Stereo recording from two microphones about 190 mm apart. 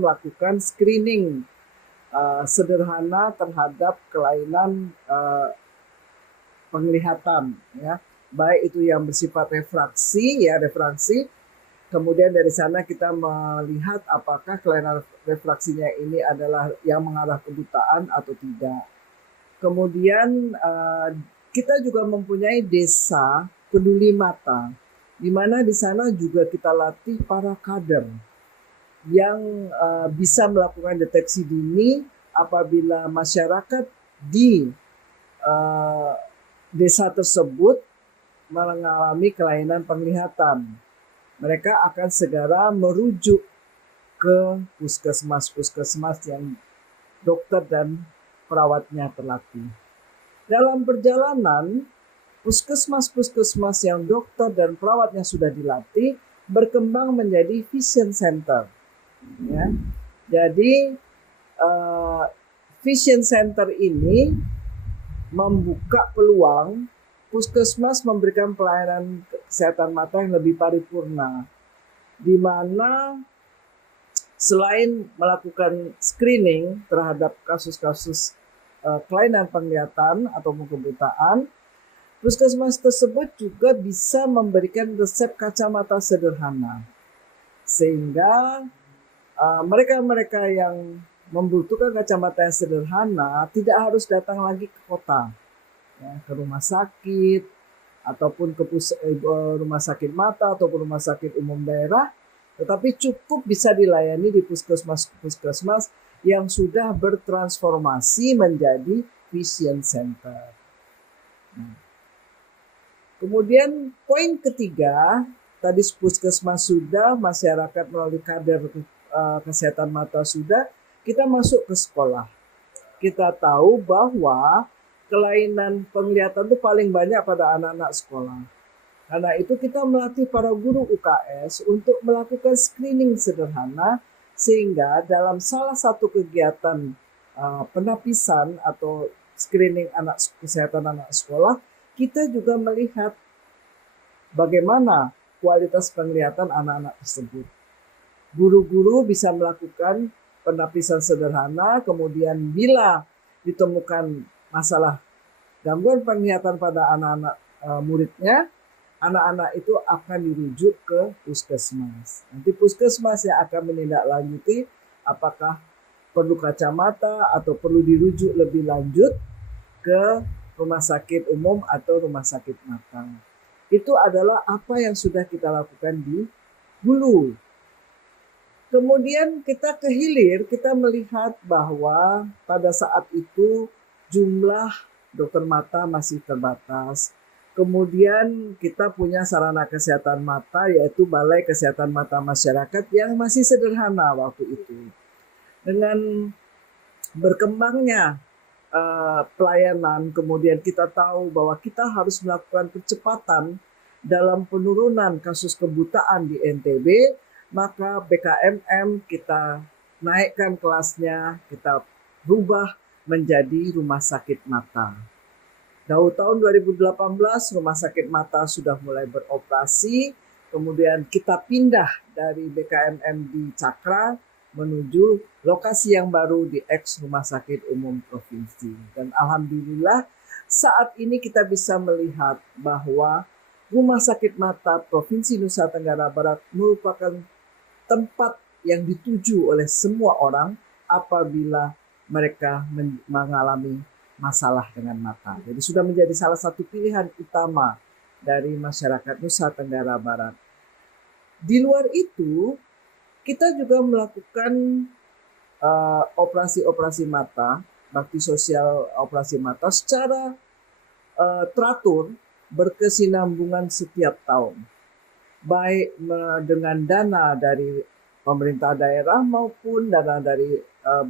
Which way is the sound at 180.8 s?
40° right (ahead or behind).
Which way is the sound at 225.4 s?
45° right (ahead or behind).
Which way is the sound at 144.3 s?
35° right (ahead or behind).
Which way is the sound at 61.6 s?
40° right (ahead or behind).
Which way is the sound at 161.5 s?
35° right (ahead or behind).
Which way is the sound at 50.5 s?
35° right (ahead or behind).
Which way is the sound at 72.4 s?
40° right (ahead or behind).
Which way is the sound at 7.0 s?
40° right (ahead or behind).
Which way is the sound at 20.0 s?
50° right (ahead or behind).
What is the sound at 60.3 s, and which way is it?
A woman's voice, 45° right (ahead or behind).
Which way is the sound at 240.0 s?
50° right (ahead or behind).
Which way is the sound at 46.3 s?
40° right (ahead or behind).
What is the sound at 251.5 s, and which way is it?
Speech, 50° right (ahead or behind).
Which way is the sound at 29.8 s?
45° right (ahead or behind).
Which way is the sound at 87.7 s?
40° right (ahead or behind).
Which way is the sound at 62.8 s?
45° right (ahead or behind).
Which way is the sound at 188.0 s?
60° right (ahead or behind).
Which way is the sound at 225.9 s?
45° right (ahead or behind).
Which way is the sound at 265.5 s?
45° right (ahead or behind).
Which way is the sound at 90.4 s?
35° right (ahead or behind).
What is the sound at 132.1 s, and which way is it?
Speech, 40° right (ahead or behind).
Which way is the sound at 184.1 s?
45° right (ahead or behind).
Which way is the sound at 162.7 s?
45° right (ahead or behind).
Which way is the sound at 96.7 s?
40° right (ahead or behind).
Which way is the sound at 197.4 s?
55° right (ahead or behind).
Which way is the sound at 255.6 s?
50° right (ahead or behind).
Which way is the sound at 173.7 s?
45° right (ahead or behind).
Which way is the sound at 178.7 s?
45° right (ahead or behind).